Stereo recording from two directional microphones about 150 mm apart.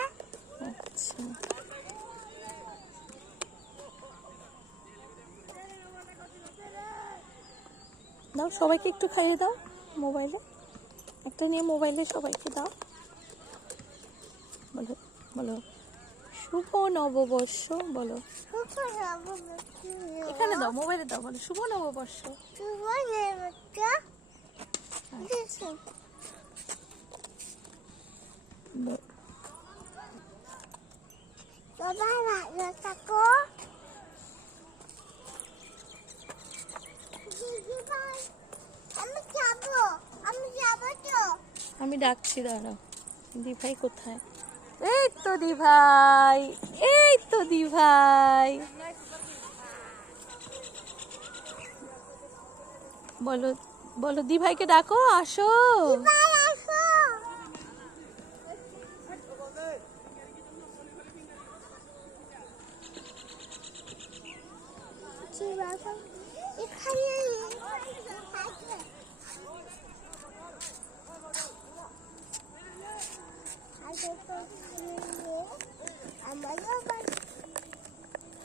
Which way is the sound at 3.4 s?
10° right (ahead or behind).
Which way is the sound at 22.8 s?
Centre (ahead or behind).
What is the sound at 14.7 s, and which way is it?
Livestock, 35° left (ahead or behind).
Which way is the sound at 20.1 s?
20° left (ahead or behind).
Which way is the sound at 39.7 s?
10° left (ahead or behind).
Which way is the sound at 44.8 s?
15° left (ahead or behind).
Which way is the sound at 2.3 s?
35° right (ahead or behind).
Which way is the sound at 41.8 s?
40° left (ahead or behind).